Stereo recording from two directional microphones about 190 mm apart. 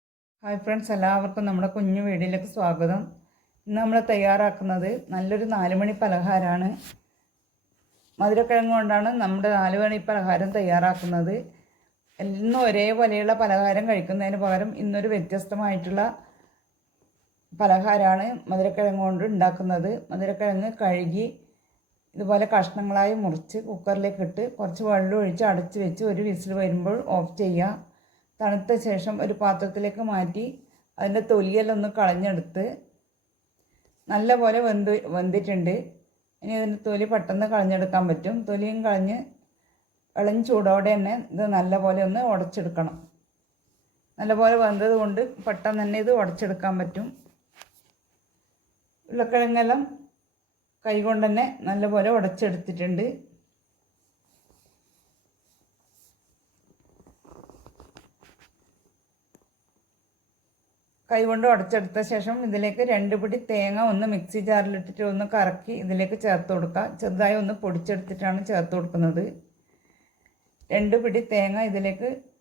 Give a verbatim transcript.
Hi friends, എല്ലാവർക്കും നമ്മുടെ കുഞ്ഞു വീഡിയോയിലേക്ക് സ്വാഗതം. ഇന്ന് നമ്മൾ തയ്യാറാക്കുന്നത് നല്ലൊരു നാലുമണി പലഹാരമാണ്. മധുരക്കിഴങ്ങ് കൊണ്ടാണ് നമ്മുടെ നാലുമണി പലഹാരം തയ്യാറാക്കുന്നത്. എന്നും ഒരേപോലെയുള്ള പലഹാരം കഴിക്കുന്നതിന് പകരം ഇന്നൊരു വ്യത്യസ്തമായിട്ടുള്ള പലഹാരമാണ് മധുരക്കിഴങ്ങ് കൊണ്ട് ഉണ്ടാക്കുന്നത്. മധുരക്കിഴങ്ങ് കഴുകി ഇതുപോലെ കഷ്ണങ്ങളായി മുറിച്ച് കുക്കറിലേക്ക് ഇട്ട് കുറച്ച് വെള്ളം ഒഴിച്ച് അടച്ച് വെച്ച് ഒരു വിസിൽ വരുമ്പോൾ ഓഫ് ചെയ്യുക. തണുത്ത ശേഷം ഒരു പാത്രത്തിലേക്ക് മാറ്റി അതിൻ്റെ തൊലിയെല്ലാം ഒന്ന് കളഞ്ഞെടുത്ത് നല്ലപോലെ വെന്ത് വെന്തിട്ടുണ്ട്. ഇനി അതിൻ്റെ തൊലി പെട്ടെന്ന് കളഞ്ഞെടുക്കാൻ പറ്റും. തൊലിയും കളഞ്ഞ് ഇളം ചൂടോടെ തന്നെ ഇത് നല്ലപോലെ ഒന്ന് ഉടച്ചെടുക്കണം. നല്ലപോലെ വെന്തത് കൊണ്ട് പെട്ടെന്ന് തന്നെ ഇത് ഉടച്ചെടുക്കാൻ പറ്റും. ഉരുളക്കിഴങ്ങെല്ലാം കൈ കൊണ്ട് തന്നെ നല്ലപോലെ ഉടച്ചെടുത്തിട്ടുണ്ട്. കൈകൊണ്ട് ഉടച്ചെടുത്ത ശേഷം ഇതിലേക്ക് രണ്ട് പിടി തേങ്ങ ഒന്ന് മിക്സി ജാറിലിട്ടിട്ട് ഒന്ന് കറക്കി ഇതിലേക്ക് ചേർത്ത് കൊടുക്കുക. ചെറുതായി ഒന്ന് പൊടിച്ചെടുത്തിട്ടാണ് ചേർത്ത് കൊടുക്കുന്നത്. രണ്ട് പിടി തേങ്ങ ഇതിലേക്ക്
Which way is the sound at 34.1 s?
15° right (ahead or behind).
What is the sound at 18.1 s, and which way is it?
Speech, 10° right (ahead or behind).